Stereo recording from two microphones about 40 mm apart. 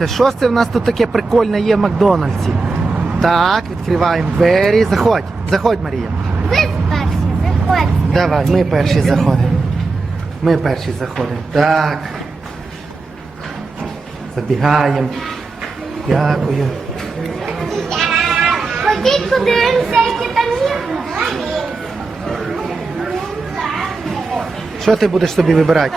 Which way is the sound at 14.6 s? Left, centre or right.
Centre.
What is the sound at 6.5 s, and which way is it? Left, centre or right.
Vehicle, centre.